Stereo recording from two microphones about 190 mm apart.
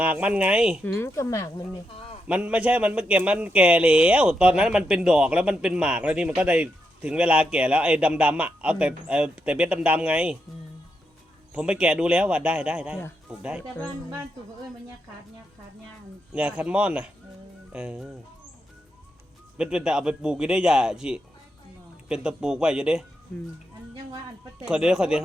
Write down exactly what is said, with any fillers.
หมากมันไงหืมก็หมากมันเนี่ยมันไม่ใช่มันไม่แก่มันแก่แล้วตอนนั้นมันเป็นดอกแล้วมันเป็นหมากแล้วนี่มันก็ได้ถึงเวลาแก่แล้วไอ้ดำๆอ่ะเอาแต่แต่เบ็ดดำๆไงผมไปแกะดูแล้วว่าได้ได้ได้ปลูกได้แต่บ้านบ้านตู่เอิ้นมันยาคัดยาคัดยาหญ้าคัดม่อนน่ะเออเป็นเป็นแต่เอาไปปลูกอยู่ได้ยาชิเป็นตะปลูกไว้อยู่เด้อันยังว่าอันปะเตขอเด้อขอเด้อ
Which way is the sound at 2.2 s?
5° right (ahead or behind).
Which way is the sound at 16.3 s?
5° right (ahead or behind).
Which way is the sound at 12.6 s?
5° right (ahead or behind).